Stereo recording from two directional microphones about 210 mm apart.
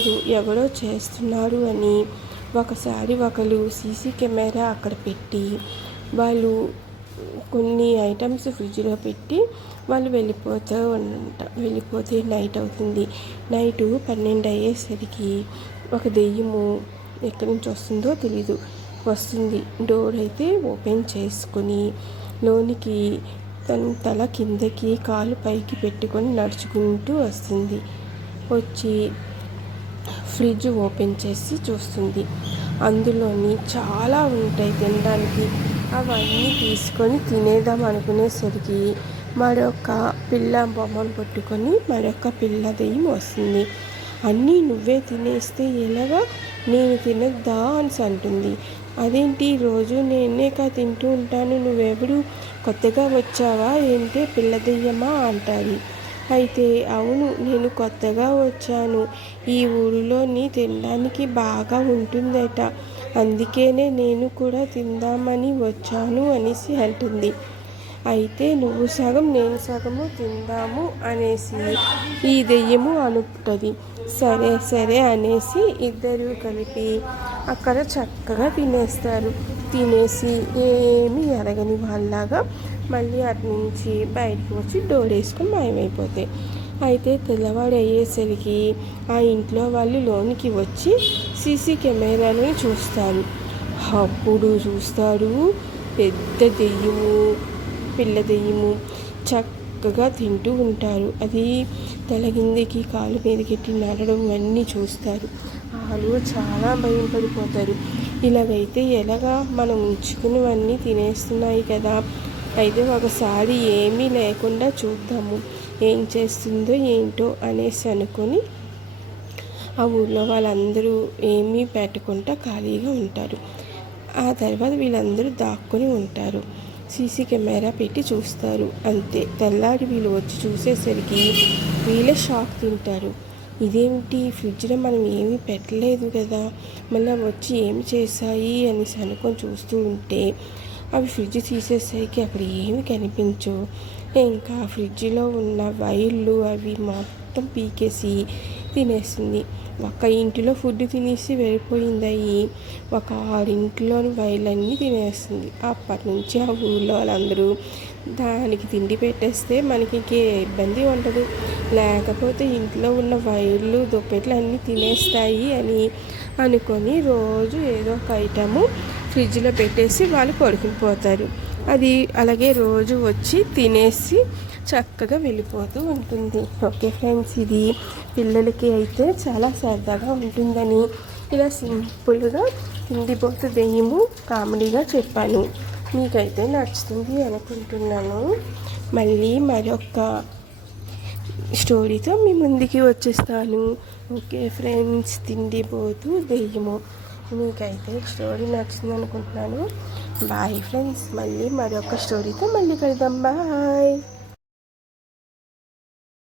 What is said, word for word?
ఎవరో చేస్తున్నారు అని ఒకసారి ఒకరు సీసీ కెమెరా అక్కడ పెట్టి వాళ్ళు కొన్ని ఐటమ్స్ ఫ్రిడ్జ్లో పెట్టి వాళ్ళు వెళ్ళిపోతూ ఉంట వెళ్ళిపోతే నైట్ అవుతుంది. నైటు పన్నెండు అయ్యేసరికి ఒక దెయ్యము ఎక్కడి నుంచి వస్తుందో తెలీదు వస్తుంది. డోర్ అయితే ఓపెన్ చేసుకుని లోనికి తన తల కిందకి కాలు పైకి పెట్టుకొని నడుచుకుంటూ వస్తుంది. వచ్చి ఫ్రిడ్జ్ ఓపెన్ చేసి చూస్తుంది. అందులోని చాలా ఉంటాయి తినడానికి. అవన్నీ తీసుకొని తినేద్దాం అనుకునేసరికి మరొక పిల్ల బొమ్మను పట్టుకొని మరొక పిల్ల దెయ్యం వస్తుంది. అన్నీ నువ్వే తినేస్తే ఎలాగా, నేను తినద్దా అని అంటుంది. అదేంటి రోజు నేనేకా తింటూ ఉంటాను, నువ్వెవడు కొత్తగా వచ్చావా ఏంటే పిల్ల దెయ్యమా అంటారు. అయితే అవును నేను కొత్తగా వచ్చాను, ఈ ఊరిలోని తినడానికి బాగా ఉంటుందట, అందుకేనే నేను కూడా తిందామని వచ్చాను అనేసి అంటుంది. అయితే నువ్వు సగం నేను సగము తిందాము అనేసి ఈ దెయ్యము అనుకుంటుంది. సరే సరే అనేసి ఇద్దరు కలిపి అక్కడ చక్కగా తినేస్తారు. తినేసి ఏమీ ఎరగని వాళ్ళలాగా మళ్ళీ అటు నుంచి బయటకు వచ్చి డోర్ వేసుకొని మాయమైపోతాయి. అయితే తెల్లవాడు అయ్యేసరికి ఆ ఇంట్లో వాళ్ళు లోనికి వచ్చి సీసీ కెమెరాలను చూస్తారు. అప్పుడు చూస్తారు పెద్ద దెయ్యము పిల్ల దెయ్యము చక్కగా తింటూ ఉంటారు. అది తల కిందకి కాలు మీదకెట్టి నడడం అన్నీ చూస్తారు. వాళ్ళు చాలా భయం పడిపోతారు. ఇలాగైతే ఎలాగా మనం ఉంచుకున్నవన్నీ తినేస్తున్నాయి కదా, అయితే ఒకసారి ఏమీ లేకుండా చూద్దాము ఏం చేస్తుందో ఏంటో అనేసి అనుకొని ఆ ఊళ్ళో వాళ్ళందరూ ఏమీ పెట్టకుండా ఖాళీగా ఉంటారు. ఆ తర్వాత వీళ్ళందరూ దాక్కుని ఉంటారు. సీసీ కెమెరా పెట్టి చూస్తారు. అంతే తెల్లారి వీళ్ళు వచ్చి చూసేసరికి వీళ్ళే షాక్ తింటారు. ఇదేమిటి ఫ్రిడ్జ్లో మనం ఏమీ పెట్టలేదు కదా, మళ్ళీ వచ్చి ఏమి చేశాయి అనేసి అనుకొని చూస్తూ ఉంటే అవి ఫ్రిడ్జ్ తీసేసరికి అక్కడ ఏమి కనిపించవు. ఇంకా ఫ్రిడ్జ్లో ఉన్న వైర్లు అవి మొత్తం పీకేసి తినేస్తుంది. ఒక ఇంటిలో ఫుడ్ తినేసి వెళ్ళిపోయింది. అయ్యి ఒక ఆరింట్లోని వైర్లన్నీ తినేస్తుంది. అప్పటి నుంచి ఆ ఊళ్ళో వాళ్ళందరూ దానికి తిండి పెట్టేస్తే మనకి ఇంకే ఇబ్బంది ఉండదు, లేకపోతే ఇంట్లో ఉన్న వైర్లు దుప్పెట్లు అన్నీ తినేస్తాయి అని అనుకొని రోజు ఏదో ఒక ఐటము ఫ్రిడ్జ్లో పెట్టేసి వాళ్ళు పడుకునిపోతారు. అది అలాగే రోజు వచ్చి తినేసి చక్కగా వెళ్ళిపోతూ ఉంటుంది. ఓకే ఫ్రెండ్స్, ఇది పిల్లలకి అయితే చాలా సరదాగా ఉంటుందని ఇలా సింపుల్గా తిండిపోతు దెయ్యము కామెడీగా చెప్పాను. మీకైతే నచ్చుతుంది అనుకుంటున్నాను. మళ్ళీ మరొక స్టోరీతో మీ ముందుకి వచ్చేస్తాను. Okay friends, తిండిపోతు దెయ్యము. మీకైతే స్టోరీ నచ్చింది అనుకుంటున్నాను. బాయ్ ఫ్రెండ్స్, మళ్ళీ మరొక స్టోరీతో మళ్ళీ కలుద్దాం. బాయ్.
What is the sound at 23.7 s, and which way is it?
A woman's voice, 30° right (ahead or behind).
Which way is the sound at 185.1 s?
20° left (ahead or behind).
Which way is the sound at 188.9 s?
35° right (ahead or behind).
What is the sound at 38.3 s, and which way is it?
Speech, centre (ahead or behind).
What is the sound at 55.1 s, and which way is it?
A woman's voice, 35° right (ahead or behind).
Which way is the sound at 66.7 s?
35° right (ahead or behind).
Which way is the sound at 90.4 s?
35° right (ahead or behind).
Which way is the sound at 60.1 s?
30° right (ahead or behind).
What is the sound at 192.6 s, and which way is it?
A woman's voice, 45° right (ahead or behind).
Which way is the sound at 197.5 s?
15° right (ahead or behind).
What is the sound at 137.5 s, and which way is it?
Speech, 40° right (ahead or behind).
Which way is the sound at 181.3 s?
25° right (ahead or behind).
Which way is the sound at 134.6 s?
35° right (ahead or behind).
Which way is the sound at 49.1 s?
30° right (ahead or behind).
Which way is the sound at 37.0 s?
20° right (ahead or behind).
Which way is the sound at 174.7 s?
45° right (ahead or behind).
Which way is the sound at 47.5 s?
30° right (ahead or behind).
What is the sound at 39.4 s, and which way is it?
Speech, 10° right (ahead or behind).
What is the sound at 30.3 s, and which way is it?
Speech, 25° right (ahead or behind).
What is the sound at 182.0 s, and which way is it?
A woman's voice, centre (ahead or behind).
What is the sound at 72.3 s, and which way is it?
Speech, 30° right (ahead or behind).